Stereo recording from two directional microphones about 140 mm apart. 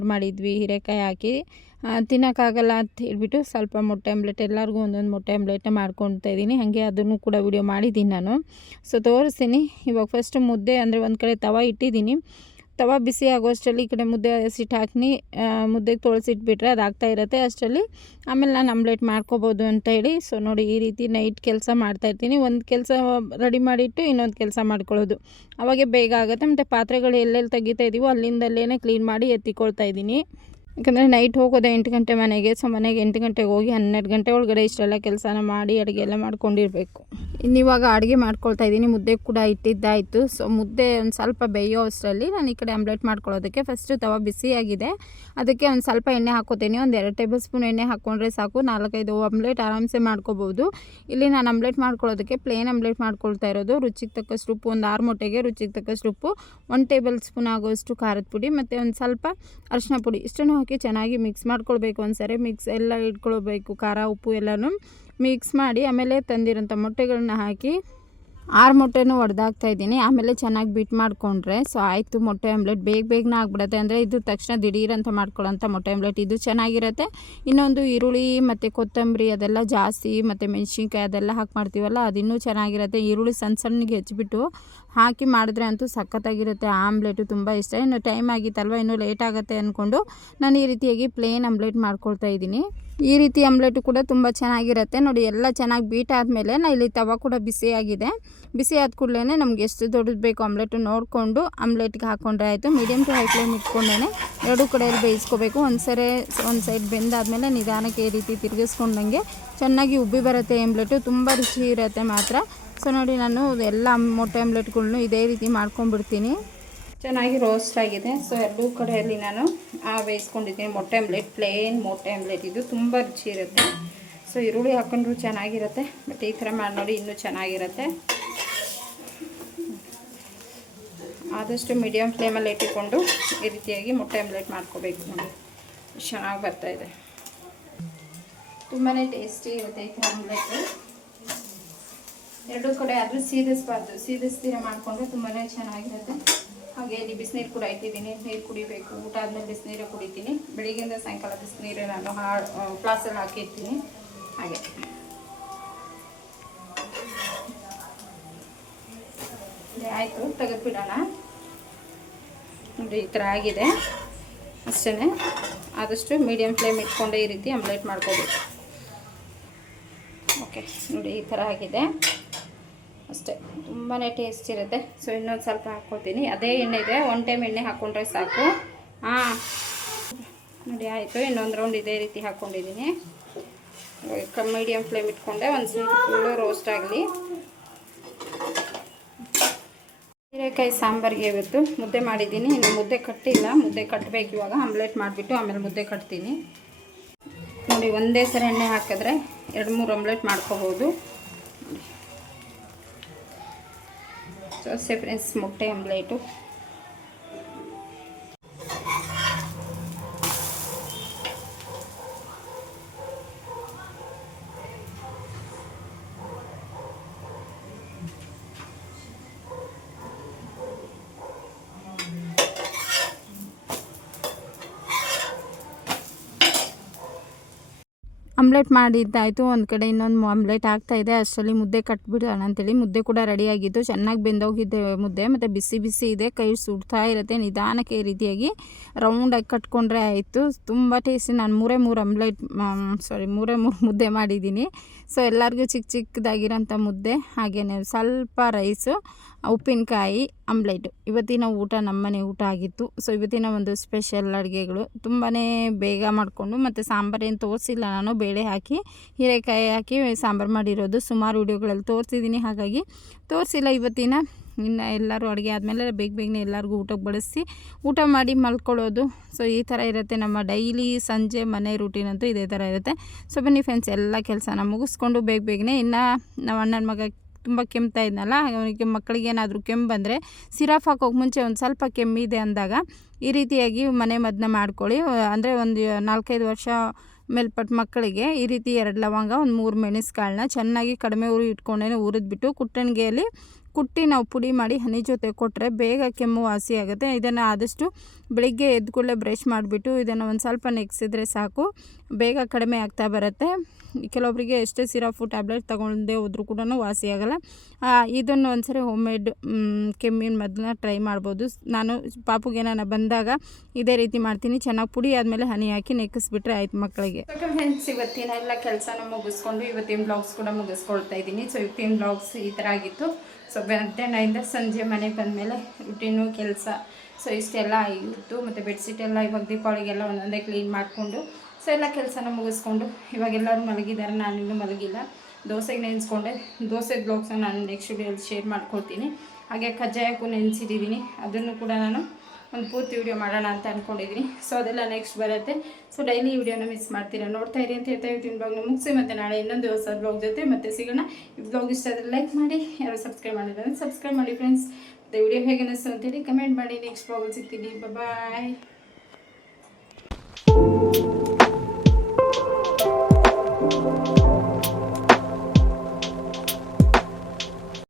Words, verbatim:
ಮಾಡಿದ್ವಿ ಹೀರೆಕಾಯಿ ಹಾಕಿ ತಿನ್ನೋಕ್ಕಾಗಲ್ಲ ಅಂತ ಹೇಳ್ಬಿಟ್ಟು ಸ್ವಲ್ಪ ಮೊಟ್ಟೆ ಆಮ್ಲೆಟ್ ಎಲ್ಲರಿಗೂ ಒಂದೊಂದು ಮೊಟ್ಟೆ ಆಮ್ಲೆಟ್ನ ಮಾಡ್ಕೊಳ್ತಾ ಇದ್ದೀನಿ. ಹಾಗೆ ಅದನ್ನು ಕೂಡ ವಿಡಿಯೋ ಮಾಡಿದ್ದೀನಿ ನಾನು. ಸೊ ತೋರಿಸ್ತೀನಿ. ಇವಾಗ ಫಸ್ಟ್ ಮುದ್ದೆ ಅಂದರೆ ಒಂದು ಕಡೆ ತವ ಇಟ್ಟಿದ್ದೀನಿ. ತವ ಬಿಸಿ ಆಗೋಷ್ಟರಲ್ಲಿ ಈ ಕಡೆ ಮುದ್ದೆ ಹಸಿಟ್ಟು ಹಾಕಿ ಮುದ್ದೆಗೆ ತೊಳಸಿಟ್ಬಿಟ್ರೆ ಅದು ಆಗ್ತಾ ಇರುತ್ತೆ. ಅಷ್ಟರಲ್ಲಿ ಆಮೇಲೆ ನಾನು ಆಮ್ಲೆಟ್ ಮಾಡ್ಕೋಬೋದು ಅಂತ ಹೇಳಿ ಸೊ ನೋಡಿ ಈ ರೀತಿ ನೈಟ್ ಕೆಲಸ ಮಾಡ್ತಾಯಿರ್ತೀನಿ. ಒಂದು ಕೆಲಸ ರೆಡಿ ಮಾಡಿಟ್ಟು ಇನ್ನೊಂದು ಕೆಲಸ ಮಾಡ್ಕೊಳ್ಳೋದು, ಅವಾಗೆ ಬೇಗ ಆಗುತ್ತೆ. ಮತ್ತು ಪಾತ್ರೆಗಳು ಎಲ್ಲೆಲ್ಲಿ ತೆಗಿತಾ ಇದ್ದೀವೋ ಅಲ್ಲಿಂದಲ್ಲೇ ಕ್ಲೀನ್ ಮಾಡಿ ಎತ್ತಿಕೊಳ್ತಾ ಇದ್ದೀನಿ. ಯಾಕಂದರೆ ನೈಟ್ ಹೋಗೋದು ಎಂಟು ಗಂಟೆ ಮನೆಗೆ. ಸೊ ಮನೆಗೆ ಎಂಟು ಗಂಟೆಗೆ ಹೋಗಿ ಹನ್ನೆರಡು ಗಂಟೆ ಒಳಗಡೆ ಇಷ್ಟೆಲ್ಲ ಕೆಲಸನ ಮಾಡಿ ಅಡುಗೆ ಎಲ್ಲ ಮಾಡ್ಕೊಂಡಿರಬೇಕು. ಇನ್ನಿವಾಗ ಅಡುಗೆ ಮಾಡ್ಕೊಳ್ತಾ ಇದ್ದೀನಿ. ಮುದ್ದೆ ಕೂಡ ಇಟ್ಟಿದ್ದಾಯಿತು. ಸೊ ಮುದ್ದೆ ಒಂದು ಸ್ವಲ್ಪ ಬೇಯೋ ಅಷ್ಟರಲ್ಲಿ ನಾನು ಈ ಕಡೆ ಆಮ್ಲೆಟ್ ಮಾಡ್ಕೊಳ್ಳೋದಕ್ಕೆ ಫಸ್ಟು ತವ ಬಿಸಿಯಾಗಿದೆ, ಅದಕ್ಕೆ ಒಂದು ಸ್ವಲ್ಪ ಎಣ್ಣೆ ಹಾಕೋತೀನಿ. ಒಂದು ಎರಡು ಟೇಬಲ್ ಸ್ಪೂನ್ ಎಣ್ಣೆ ಹಾಕ್ಕೊಂಡ್ರೆ ಸಾಕು, ನಾಲ್ಕೈದು ಆಮ್ಲೆಟ್ ಆರಾಮ್ಸೆ ಮಾಡ್ಕೋಬೋದು. ಇಲ್ಲಿ ನಾನು ಆಮ್ಲೆಟ್ ಮಾಡ್ಕೊಳ್ಳೋದಕ್ಕೆ ಪ್ಲೇನ್ ಆಮ್ಲೆಟ್ ಮಾಡ್ಕೊಳ್ತಾ ಇರೋದು. ರುಚಿಗೆ ತಕ್ಕಷ್ಟು ಉಪ್ಪು, ಒಂದು ಆರು ಮೊಟ್ಟೆಗೆ ರುಚಿಗೆ ತಕ್ಕಷ್ಟು ಉಪ್ಪು, ಒಂದು ಟೇಬಲ್ ಸ್ಪೂನ್ ಆಗೋಷ್ಟು ಖಾರದ ಪುಡಿ ಮತ್ತು ಒಂದು ಸ್ವಲ್ಪ ಅರಿಶಿನ ಪುಡಿ ಇಷ್ಟನ್ನು ಹಾಕಿ ಚೆನ್ನಾಗಿ ಮಿಕ್ಸ್ ಮಾಡ್ಕೊಳ್ಬೇಕು. ಒಂದು ಸರಿ ಮಿಕ್ಸ್ ಎಲ್ಲ ಇಟ್ಕೊಳ್ಬೇಕು, ಖಾರ ಉಪ್ಪು ಎಲ್ಲನೂ ಮಿಕ್ಸ್ ಮಾಡಿ ಆಮೇಲೆ ತಂದಿರೋಂಥ ಮೊಟ್ಟೆಗಳನ್ನ ಹಾಕಿ ಆರು ಮೊಟ್ಟೆನೂ ಒಡೆದಾಕ್ತಾ ಇದ್ದೀನಿ. ಆಮೇಲೆ ಚೆನ್ನಾಗಿ ಬೀಟ್ ಮಾಡಿಕೊಂಡ್ರೆ ಸೊ ಆಯಿತು ಮೊಟ್ಟೆ ಆಮ್ಲೆಟ್. ಬೇಗ ಬೇಗನೆ ಆಗ್ಬಿಡುತ್ತೆ. ಅಂದರೆ ಇದು ತಕ್ಷಣ ದಿಢೀರಂತ ಮಾಡ್ಕೊಳ್ಳೋಂಥ ಮೊಟ್ಟೆ ಆಮ್ಲೆಟ್ ಇದು ಚೆನ್ನಾಗಿರುತ್ತೆ. ಇನ್ನೊಂದು ಈರುಳ್ಳಿ ಮತ್ತು ಕೊತ್ತಂಬರಿ ಅದೆಲ್ಲ ಜಾಸ್ತಿ ಮತ್ತು ಮೆಣಸಿನ್ಕಾಯಿ ಅದೆಲ್ಲ ಹಾಕಿ ಮಾಡ್ತೀವಲ್ಲ ಅದಿನ್ನೂ ಚೆನ್ನಾಗಿರುತ್ತೆ. ಈರುಳ್ಳಿ ಸಣ್ಣ ಸಣ್ಣಗೆ ಹೆಚ್ಚಿಬಿಟ್ಟು ಹಾಕಿ ಮಾಡಿದ್ರೆ ಅಂತೂ ಸಖತ್ತಾಗಿರುತ್ತೆ. ಆಮ್ಲೆಟು ತುಂಬ ಇಷ್ಟ. ಇನ್ನು ಟೈಮ್ ಆಗಿತ್ತಲ್ವ, ಇನ್ನೂ ಲೇಟ್ ಆಗುತ್ತೆ ಅಂದ್ಕೊಂಡು ನಾನು ಈ ರೀತಿಯಾಗಿ ಪ್ಲೇನ್ ಆಮ್ಲೆಟ್ ಮಾಡ್ಕೊಳ್ತಾ ಇದ್ದೀನಿ. ಈ ರೀತಿ ಆಮ್ಲೆಟು ಕೂಡ ತುಂಬ ಚೆನ್ನಾಗಿರುತ್ತೆ. ನೋಡಿ ಎಲ್ಲ ಚೆನ್ನಾಗಿ ಬೀಟ್ ಆದಮೇಲೆ ನಾನು ಇಲ್ಲಿ ತವ ಕೂಡ ಬಿಸಿಯಾಗಿದೆ. ಬಿಸಿ ಆದ ಕೂಡಲೇ ನಮ್ಗೆ ಎಷ್ಟು ದೊಡ್ಡದು ಬೇಕು ಆಮ್ಲೆಟು ನೋಡಿಕೊಂಡು ಆಮ್ಲೆಟ್ಗೆ ಹಾಕ್ಕೊಂಡ್ರೆ ಆಯಿತು. ಮೀಡಿಯಮ್ ಟು ಹೈ ಫ್ಲೇಮ್ ಇಟ್ಕೊಂಡೇ ಎರಡು ಕಡೆಯಲ್ಲಿ ಬೇಯಿಸ್ಕೋಬೇಕು. ಒಂದು ಸರಿ ಒಂದು ಸೈಡ್ ಬೆಂದಾದಮೇಲೆ ನಿಧಾನಕ್ಕೆ ಈ ರೀತಿ ತಿರುಗಿಸ್ಕೊಂಡಂಗೆ ಚೆನ್ನಾಗಿ ಉಬ್ಬಿ ಬರುತ್ತೆ ಆಮ್ಲೆಟು. ತುಂಬ ರುಚಿ ಇರುತ್ತೆ ಮಾತ್ರ. ಸೊ ನೋಡಿ ನಾನು ಎಲ್ಲ ಮೊಟ್ಟೆ ಆಮ್ಲೆಟ್ಗಳ್ನು ಇದೇ ರೀತಿ ಮಾಡ್ಕೊಂಡ್ಬಿಡ್ತೀನಿ. ಚೆನ್ನಾಗಿ ರೋಸ್ಟ್ ಆಗಿದೆ. ಸೊ ಎರಡೂ ಕಡೆಯಲ್ಲಿ ನಾನು ಬೇಯಿಸ್ಕೊಂಡಿದ್ದೀನಿ ಮೊಟ್ಟೆ ಆಮ್ಲೆಟ್. ಪ್ಲೇನ್ ಮೊಟ್ಟೆ ಆಮ್ಲೆಟ್ ಇದು ತುಂಬ ರುಚಿ ಇರುತ್ತೆ. ಸೊ ಈರುಳ್ಳಿ ಹಾಕೊಂಡ್ರು ಚೆನ್ನಾಗಿರುತ್ತೆ, ಬಟ್ ಈ ಥರ ಮಾಡಿ ನೋಡಿ ಇನ್ನೂ ಚೆನ್ನಾಗಿರುತ್ತೆ. ಆದಷ್ಟು ಮೀಡಿಯಮ್ ಫ್ಲೇಮಲ್ಲಿ ಇಟ್ಟುಕೊಂಡು ಈ ರೀತಿಯಾಗಿ ಮೊಟ್ಟೆ ಆಮ್ಲೆಟ್ ಮಾಡ್ಕೋಬೇಕು. ನೋಡಿ ಚೆನ್ನಾಗಿ ಬರ್ತಾಯಿದೆ, ತುಂಬಾ ಟೇಸ್ಟಿ ಇರುತ್ತೆ ಈ ಥರ ಆಮ್ಲೆಟ್. ಎರಡೂ ಕಡೆ ಆದರೂ ಸೀದಿಸ್ಬಾರ್ದು, ಸೀದಿಸ್ತೀರ ಮಾಡಿಕೊಂಡ್ರೆ ತುಂಬಾ ಚೆನ್ನಾಗಿರುತ್ತೆ. ಹಾಗೆ ಇಲ್ಲಿ ಬಿಸಿನೀರು ಕೂಡ ಇಟ್ಟಿದ್ದೀನಿ. ನೀರು ಕುಡಿಬೇಕು. ಊಟ ಆದಮೇಲೆ ಬಿಸಿನೀರು ಕುಡಿತೀನಿ. ಬೆಳಿಗ್ಗೆಯಿಂದ ಸಾಯಂಕಾಲ ಬಿಸಿನೀರು ನಾನು ಹಾ ಫ್ಲಾಸಲ್ಲಿ ಹಾಕಿರ್ತೀನಿ. ಹಾಗೆ ಆಯಿತು, ತೆಗೆದುಬಿಡೋಣ. ನೋಡಿ ಈ ಥರ ಆಗಿದೆ ಅಷ್ಟೇ. ಆದಷ್ಟು ಮೀಡಿಯಮ್ ಫ್ಲೇಮ್ ಇಟ್ಕೊಂಡೆ ಈ ರೀತಿ ಆಮ್ಲೆಟ್ ಮಾಡ್ಕೋಬೇಕು. ಓಕೆ ನೋಡಿ ಈ ಥರ ಆಗಿದೆ ಅಷ್ಟೇ. ತುಂಬಾ ಟೇಸ್ಟ್ ಇರುತ್ತೆ. ಸೊ ಇನ್ನೊಂದು ಸ್ವಲ್ಪ ಹಾಕ್ಕೊಳ್ತೀನಿ. ಅದೇ ಎಣ್ಣೆ ಇದೆ, ಒನ್ ಟೈಮ್ ಎಣ್ಣೆ ಹಾಕ್ಕೊಂಡ್ರೆ ಸಾಕು. ಹಾಂ ನೋಡಿ ಆಯಿತು. ಇನ್ನೊಂದು ರೌಂಡ್ ಇದೇ ರೀತಿ ಹಾಕ್ಕೊಂಡಿದ್ದೀನಿ. ಮೀಡಿಯಮ್ ಫ್ಲೇಮ್ ಇಟ್ಕೊಂಡೆ ಒಂದು ಸೈಡ್ ಫುಲ್ಲು ರೋಸ್ಟ್ ಆಗಲಿ. ಹೀರೆಕಾಯಿ ಸಾಂಬಾರಿಗೆ ಇವತ್ತು ಮುದ್ದೆ ಮಾಡಿದ್ದೀನಿ. ಇನ್ನು ಮುದ್ದೆ ಕಟ್ಟಿಲ್ಲ, ಮುದ್ದೆ ಕಟ್ಟಬೇಕು ಇವಾಗ. ಆಮ್ಲೆಟ್ ಮಾಡಿಬಿಟ್ಟು ಆಮೇಲೆ ಮುದ್ದೆ ಕಟ್ತೀನಿ. ನೋಡಿ, ಒಂದೇ ಸರಿ ಎಣ್ಣೆ ಹಾಕಿದ್ರೆ ಎರಡು ಮೂರು ಆಮ್ಲೆಟ್ ಮಾಡ್ಕೋಬೋದು. ಸೊ ಫ್ರೆಂಡ್ಸ್, ಮೊಟ್ಟೆ ಆಮ್ಲೆಟು ಆಮ್ಲೆಟ್ ಮಾಡಿದ್ದಾಯಿತು. ಒಂದು ಕಡೆ ಇನ್ನೊಂದು ಆಮ್ಲೆಟ್ ಆಗ್ತಾಯಿದೆ. ಅಷ್ಟರಲ್ಲಿ ಮುದ್ದೆ ಕಟ್ಬಿಡೋಣ ಅಂತೇಳಿ ಮುದ್ದೆ ಕೂಡ ರೆಡಿಯಾಗಿದ್ದು, ಚೆನ್ನಾಗಿ ಬೆಂದೋಗಿದ್ದೆ ಮುದ್ದೆ. ಮತ್ತು ಬಿಸಿ ಬಿಸಿ ಇದೆ, ಕೈ ಸುಡ್ತಾ ಇರುತ್ತೆ. ನಿಧಾನಕ್ಕೆ ಈ ರೀತಿಯಾಗಿ ರೌಂಡಾಗಿ ಕಟ್ಕೊಂಡ್ರೆ ಆಯಿತು. ತುಂಬ ಟೇಸ್ಟಿ. ನಾನು ಮೂರೇ ಮೂರು ಆಮ್ಲೆಟ್ ಸಾರಿ ಮೂರೇ ಮೂರು ಮುದ್ದೆ ಮಾಡಿದ್ದೀನಿ. ಸೊ ಎಲ್ಲರಿಗೂ ಚಿಕ್ಕ ಚಿಕ್ಕದಾಗಿರೋಂಥ ಮುದ್ದೆ, ಹಾಗೆಯೇ ಸ್ವಲ್ಪ ರೈಸು, ಉಪ್ಪಿನಕಾಯಿ, ಆಮ್ಲೆಟು. ಇವತ್ತಿನ ಊಟ ನಮ್ಮನೆ ಊಟ ಆಗಿತ್ತು. ಸೊ ಇವತ್ತಿನ ಒಂದು ಸ್ಪೆಷಲ್ ಅಡುಗೆಗಳು ತುಂಬಾ ಬೇಗ ಮಾಡಿಕೊಂಡು, ಮತ್ತು ಸಾಂಬಾರೇನು ತೋರಿಸಿಲ್ಲ ನಾನು, ಬೇಳೆ ಹಾಕಿ ಹೀರೆಕಾಯಿ ಹಾಕಿ ಸಾಂಬಾರು ಮಾಡಿರೋದು ಸುಮಾರು ವಿಡಿಯೋಗಳಲ್ಲಿ ತೋರಿಸಿದ್ದೀನಿ. ಹಾಗಾಗಿ ತೋರಿಸಿಲ್ಲ ಇವತ್ತಿನ. ಇನ್ನು ಎಲ್ಲರೂ ಅಡುಗೆ ಆದಮೇಲೆ ಬೇಗ ಬೇಗನೆ ಎಲ್ಲರಿಗೂ ಊಟಕ್ಕೆ ಬಡಿಸಿ ಊಟ ಮಾಡಿ ಮಲ್ಕೊಳ್ಳೋದು. ಸೊ ಈ ಥರ ಇರುತ್ತೆ ನಮ್ಮ ಡೈಲಿ ಸಂಜೆ ಮನೆ ರೂಟೀನ್ ಅಂತೂ ಇದೇ ಥರ ಇರುತ್ತೆ. ಸೊ ಬನ್ನಿ ಫ್ರೆಂಡ್ಸ್, ಎಲ್ಲ ಕೆಲಸನ ಮುಗಿಸ್ಕೊಂಡು ಬೇಗ ಬೇಗನೆ. ಇನ್ನು ನಮ್ಮ ಅಣ್ಣನ ಮಗ ತುಂಬ ಕೆಮ್ತಾ ಇದ್ನಲ್ಲ, ಅವನಿಗೆ ಮಕ್ಕಳಿಗೆ ಏನಾದರೂ ಕೆಮ್ಮು ಬಂದರೆ ಸಿರಪ್ ಹಾಕೋಕೆ ಮುಂಚೆ ಒಂದು ಸ್ವಲ್ಪ ಕೆಮ್ಮಿದೆ ಅಂದಾಗ ಈ ರೀತಿಯಾಗಿ ಮನೆ ಮದ್ದನ್ನ ಮಾಡ್ಕೊಳ್ಳಿ. ಅಂದರೆ ಒಂದು ನಾಲ್ಕೈದು ವರ್ಷ ಮೇಲ್ಪಟ್ಟ ಮಕ್ಕಳಿಗೆ ಈ ರೀತಿ ಎರಡು ಲವಂಗ, ಒಂದು ಮೂರು ಮೆಣಸುಕಾಳನ್ನ ಚೆನ್ನಾಗಿ ಕಡಿಮೆ ಉರಿ ಇಟ್ಕೊಂಡೇ ಹುರಿದ್ಬಿಟ್ಟು ಕುಟ್ಟಣಿಗೆಯಲ್ಲಿ ಕುಟ್ಟಿ ನಾವು ಪುಡಿ ಮಾಡಿ ಹನಿ ಜೊತೆ ಕೊಟ್ಟರೆ ಬೇಗ ಕೆಮ್ಮು ವಾಸಿ ಆಗುತ್ತೆ. ಇದನ್ನು ಆದಷ್ಟು ಬೆಳಿಗ್ಗೆ ಎದ್ದು ಕೂಡಲೇ ಬ್ರಷ್ ಮಾಡಿಬಿಟ್ಟು ಇದನ್ನು ಒಂದು ಸ್ವಲ್ಪ ನೆಗ್ಸಿದ್ರೆ ಸಾಕು, ಬೇಗ ಕಡಿಮೆ ಆಗ್ತಾ ಬರುತ್ತೆ. ಕೆಲವೊಬ್ಬರಿಗೆ ಎಷ್ಟೇ ಸಿರಫು ಟ್ಯಾಬ್ಲೆಟ್ ತೊಗೊಂಡೇ ಹೋದ್ರೂ ಕೂಡ ವಾಸಿ ಆಗೋಲ್ಲ. ಇದನ್ನು ಒಂದ್ಸರಿ ಹೋಮ್ ಮೇಡ್ ಕೆಮ್ಮಿನ ಮದ್ದನ್ನ ಟ್ರೈ ಮಾಡ್ಬೋದು. ನಾನು ಪಾಪುಗೆ ನಾನು ಬಂದಾಗ ಇದೇ ರೀತಿ ಮಾಡ್ತೀನಿ. ಚೆನ್ನಾಗಿ ಪುಡಿ ಆದಮೇಲೆ ಹನಿ ಹಾಕಿ ನೆಕ್ಕಿಸ್ಬಿಟ್ರೆ ಆಯ್ತು ಮಕ್ಕಳಿಗೆ. ಫ್ರೆಂಡ್ಸ್, ಇವತ್ತಿನ ಎಲ್ಲ ಕೆಲಸನ ಮುಗಿಸ್ಕೊಂಡು ಇವತ್ತಿನ ಬ್ಲಾಗ್ಸ್ ಕೂಡ ಮುಗಿಸ್ಕೊಳ್ತಾ ಇದ್ದೀನಿ. ಸೊ ಇವತ್ತಿನ ಬ್ಲಾಗ್ಸ್ ಈ ಥರ ಆಗಿತ್ತು. ಸೊ ಮಧ್ಯಾಹ್ನದಿಂದ ಸಂಜೆ ಮನೆ ಬಂದಮೇಲೆ ರುಟೀನು ಕೆಲಸ ಸೊ ಇಷ್ಟೆಲ್ಲ ಆಗಿತ್ತು. ಮತ್ತು ಬೆಡ್ಶೀಟೆಲ್ಲ ಇವಾಗ ದೀಪಾವಳಿಗೆಲ್ಲ ಒಂದೊಂದೇ ಕ್ಲೀನ್ ಮಾಡಿಕೊಂಡು ಸೊ ಎಲ್ಲ ಕೆಲಸನ ಮುಗಿಸ್ಕೊಂಡು ಇವಾಗೆಲ್ಲರೂ ಮಲಗಿದ್ದಾರೆ, ನಾನಿನ್ನೂ ಮಲಗಿಲ್ಲ. ದೋಸೆಗೆ ನೆನೆಸ್ಕೊಂಡೆ. ದೋಸೆ ಬ್ಲಾಗ್ಸನ್ನ ನಾನು ನೆಕ್ಸ್ಟ್ ವಿಡಿಯೋಲಿ ಶೇರ್ ಮಾಡ್ಕೊಳ್ತೀನಿ. ಹಾಗೆ ಕಜ್ಜಾಯಕ್ಕೂ ನೆನೆಸಿಟ್ಟಿದ್ದೀನಿ, ಅದನ್ನು ಕೂಡ ನಾನು ಒಂದು ಪೂರ್ತಿ ವಿಡಿಯೋ ಮಾಡೋಣ ಅಂತ ಅಂದ್ಕೊಂಡಿದ್ದೀನಿ. ಸೊ ಅದೆಲ್ಲ ನೆಕ್ಸ್ಟ್ ಬರುತ್ತೆ. ಸೊ ಡೈಲಿ ವಿಡಿಯೋನ ಮಿಸ್ ಮಾಡ್ತೀರಾ, ನೋಡ್ತಾ ಇರಿ ಅಂತ ಹೇಳ್ತಾ ಇವತ್ತಿನ ಬ್ಲಾಗ್ನ ಮುಗಿಸಿ ಮತ್ತು ನಾಳೆ ಇನ್ನೊಂದು ಹೊಸ ಬ್ಲಾಗ್ ಜೊತೆ ಮತ್ತೆ ಸಿಗೋಣ. ಈ ಬ್ಲಾಗ್ ಇಷ್ಟ ಆದರೆ ಲೈಕ್ ಮಾಡಿ, ಯಾರು ಸಬ್ಸ್ಕ್ರೈಬ್ ಮಾಡಿದ್ರೆ ಸಬ್ಸ್ಕ್ರೈಬ್ ಮಾಡಿ ಫ್ರೆಂಡ್ಸ್. ಮತ್ತು ವಿಡಿಯೋ ಹೇಗೆ ಅನ್ನಿಸ್ತು ಅಂತೇಳಿ ಕಮೆಂಟ್ ಮಾಡಿ. ನೆಕ್ಸ್ಟ್ ಬ್ಲಾಗಲ್ಲಿ ಸಿಗ್ತೀನಿ. ಬಾಯ್.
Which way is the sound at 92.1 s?
25° left (ahead or behind).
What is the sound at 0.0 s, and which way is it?
A woman's voice, 30° left (ahead or behind).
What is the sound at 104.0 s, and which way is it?
Speech, 25° left (ahead or behind).